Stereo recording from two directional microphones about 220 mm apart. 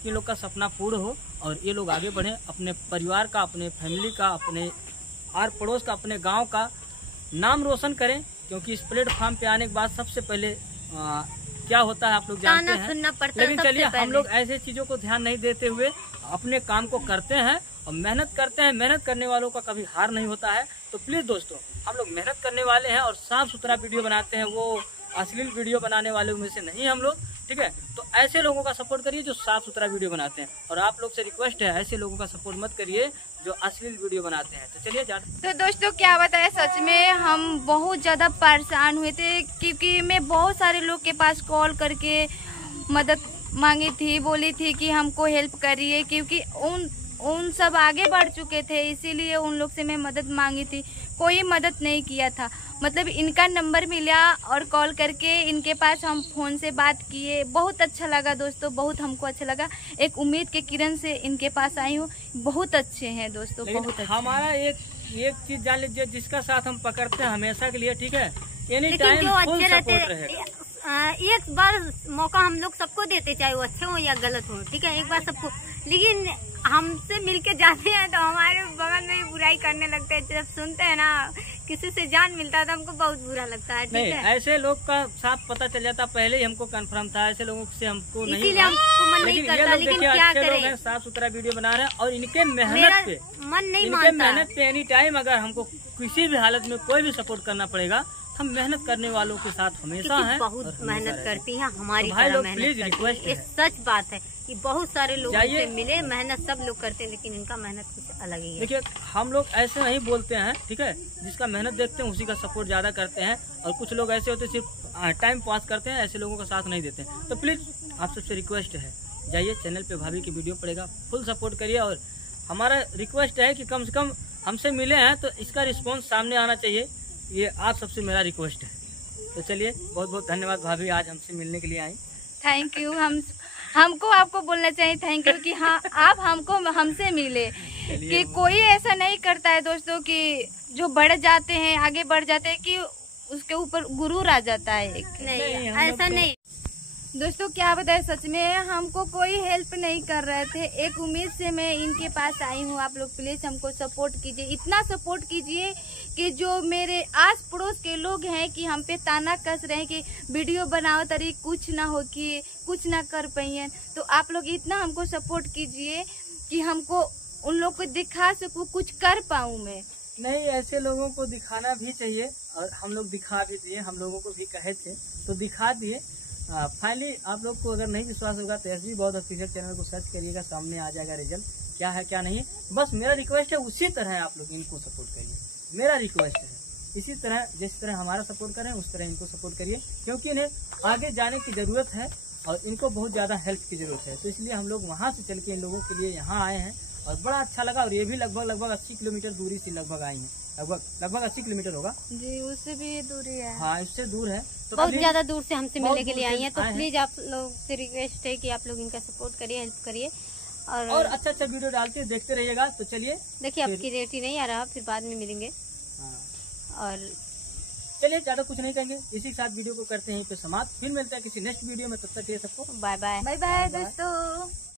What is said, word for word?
ये लोग का सपना पूर्ण हो और ये लोग आगे बढ़ें, अपने परिवार का, अपने फैमिली का, अपने आर पड़ोस का, अपने गांव का नाम रोशन करें। क्योंकि इस प्लेटफॉर्म पे आने के बाद सबसे पहले आ, क्या होता है आप लोग जानते हैं, सुनना पड़ता लेकिन चलिए हम लोग ऐसे चीजों को ध्यान नहीं देते हुए अपने काम को करते हैं और मेहनत करते हैं। मेहनत करने वालों का कभी हार नहीं होता है। तो प्लीज दोस्तों, हम लोग मेहनत करने वाले हैं और साफ सुथरा वीडियो बनाते हैं, वो अश्लील वीडियो बनाने वाले में से नहीं हम लोग, ठीक है। तो ऐसे लोगों का सपोर्ट करिए जो साफ सुथरा वीडियो बनाते हैं, और आप लोग से रिक्वेस्ट है ऐसे लोगों का सपोर्ट मत करिए जो अश्लील वीडियो बनाते हैं। तो चलिए जाते। तो दोस्तों क्या बताएं, सच में हम बहुत ज्यादा परेशान हुए थे, क्योंकि मैं बहुत सारे लोग के पास कॉल करके मदद मांगी थी, बोली थी कि हमको हेल्प करिए, क्योंकि उन उन सब आगे बढ़ चुके थे, इसीलिए उन लोग से मैं मदद मांगी थी। कोई मदद नहीं किया था। मतलब इनका नंबर मिला और कॉल करके इनके पास हम फ़ोन से बात किए, बहुत अच्छा लगा दोस्तों, बहुत हमको अच्छा लगा। एक उम्मीद के किरण से इनके पास आई हूँ, बहुत अच्छे हैं दोस्तों, बहुत अच्छे। हमारा एक एक चीज जान लीजिए, जिसका साथ हम पकड़ते हैं हमेशा के लिए, ठीक है, एनी टाइम फुल सपोर्ट रहेगा। एक बार मौका हम लोग सबको देते, चाहे वो अच्छे हो या गलत हो, ठीक है, एक बार सबको। लेकिन हमसे मिलके जाते हैं तो हमारे बगल में भी बुराई करने लगते हैं। जब सुनते हैं ना किसी से जान मिलता है तो हमको बहुत बुरा लगता है, ठीक है। ऐसे लोग का साफ पता चल जाता, पहले ही हमको कंफर्म था, ऐसे लोगों से हमको नहीं, इसीलिए हमको मन नहीं करता। लेकिन क्या करें, साफ सुथरा वीडियो बना रहे हैं और इनके मेहनत पे मन नहीं मानता, इनके मेहनत पे एनी टाइम अगर हमको किसी भी हालत में कोई भी सपोर्ट करना पड़ेगा, हम मेहनत करने वालों के साथ हमेशा हैं, बहुत मेहनत करती हैं हमारी तो भाई लोग, प्लीज रिक्वेस्ट है, सच बात है कि बहुत सारे लोग से मिले, मेहनत सब लोग करते हैं, लेकिन इनका मेहनत कुछ अलग ही है। देखिए हम लोग ऐसे नहीं बोलते हैं, ठीक है, जिसका मेहनत देखते हैं उसी का सपोर्ट ज्यादा करते हैं, और कुछ लोग ऐसे होते हैं सिर्फ टाइम पास करते हैं, ऐसे लोगों का साथ नहीं देते। तो प्लीज आप सबसे रिक्वेस्ट है, जाइए चैनल पे भाभी की वीडियो पड़ेगा, फुल सपोर्ट करिए। और हमारा रिक्वेस्ट है कि कम से कम हमसे मिले हैं तो इसका रिस्पॉन्स सामने आना चाहिए, ये आप सबसे मेरा रिक्वेस्ट है। तो चलिए, बहुत बहुत धन्यवाद भाभी, आज हमसे मिलने के लिए आई। Thank you. हम हमको आपको बोलना चाहिए थैंक यू कि हाँ आप हमको हमसे मिले, कि कोई ऐसा नहीं करता है दोस्तों कि जो बढ़ जाते हैं, आगे बढ़ जाते हैं, कि उसके ऊपर गुरूर आ जाता है। एक नहीं, नहीं ऐसा तो... नहीं दोस्तों, क्या बताए, सच में हमको कोई हेल्प नहीं कर रहे थे। एक उम्मीद से मैं इनके पास आई हूँ। आप लोग प्लीज हमको सपोर्ट कीजिए, इतना सपोर्ट कीजिए कि जो मेरे आस पड़ोस के लोग हैं कि हम पे ताना कस रहे हैं कि वीडियो बनाओ तरी कुछ ना हो, कि कुछ ना कर पाइए, तो आप लोग इतना हमको सपोर्ट कीजिए कि हमको उन लोग को दिखा सकूँ, कुछ कर पाऊँ मैं। नहीं, ऐसे लोगों को दिखाना भी चाहिए और हम लोग दिखा भी दिए, हम लोगों को भी कहे थे तो दिखा दिए। फाइनली आप लोग को अगर नहीं विश्वास होगा तो एस बी बौद्ध ऑफिशियल चैनल को सर्च करिएगा, सामने आ जाएगा रिजल्ट, क्या है क्या नहीं है। बस मेरा रिक्वेस्ट है उसी तरह आप लोग इनको सपोर्ट करिए, मेरा रिक्वेस्ट है इसी तरह, जिस तरह हमारा सपोर्ट करें उस तरह इनको सपोर्ट करिए, क्योंकि इन्हें आगे जाने की जरूरत है और इनको बहुत ज्यादा हेल्प की जरूरत है। तो इसलिए हम लोग वहाँ से चल के इन लोगों के लिए यहाँ आए हैं और बड़ा अच्छा लगा। और ये भी लगभग लगभग अस्सी किलोमीटर दूरी से लगभग आए हैं, लगभग लगभग अस्सी किलोमीटर होगा जी, उससे भी दूरी है। हाँ, इससे दूर है, तो बहुत ज्यादा दूर से हमसे मिलने के लिए आई हैं। तो प्लीज आप लोग से रिक्वेस्ट है कि आप लोग इनका सपोर्ट करिए, हेल्प करिए और और अच्छा अच्छा वीडियो डालते देखते रहिएगा। तो चलिए, देखिए आपकी रेट ही नहीं आ रहा, फिर बाद में मिलेंगे। और चलिए, ज्यादा कुछ नहीं कहेंगे, इसी के साथ वीडियो को करते हैं यहीं पे समाप्त। फिर मिलते हैं किसी नेक्स्ट वीडियो में, तब तक के लिए सबको बाय बाय बाय बाय दोस्तों।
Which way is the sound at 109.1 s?
20° right (ahead or behind).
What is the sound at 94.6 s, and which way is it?
Speech, 20° right (ahead or behind).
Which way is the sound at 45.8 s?
20° left (ahead or behind).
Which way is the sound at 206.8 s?
5° left (ahead or behind).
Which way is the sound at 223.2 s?
10° right (ahead or behind).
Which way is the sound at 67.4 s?
20° right (ahead or behind).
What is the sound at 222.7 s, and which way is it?
Speech, centre (ahead or behind).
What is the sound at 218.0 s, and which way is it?
Speech, 15° right (ahead or behind).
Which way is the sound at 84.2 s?
20° right (ahead or behind).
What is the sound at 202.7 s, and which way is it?
Speech, 5° right (ahead or behind).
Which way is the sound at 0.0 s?
20° right (ahead or behind).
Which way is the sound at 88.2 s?
10° right (ahead or behind).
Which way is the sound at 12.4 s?
5° right (ahead or behind).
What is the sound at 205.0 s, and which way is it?
Speech, 5° left (ahead or behind).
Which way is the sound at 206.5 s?
20° right (ahead or behind).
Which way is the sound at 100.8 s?
10° right (ahead or behind).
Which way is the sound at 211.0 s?
15° right (ahead or behind).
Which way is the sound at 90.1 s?
10° right (ahead or behind).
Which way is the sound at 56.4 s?
Centre (ahead or behind).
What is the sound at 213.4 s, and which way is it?
Speech, centre (ahead or behind).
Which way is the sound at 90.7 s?
20° right (ahead or behind).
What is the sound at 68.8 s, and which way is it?
Speech, 10° right (ahead or behind).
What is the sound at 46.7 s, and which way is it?
Speech, centre (ahead or behind).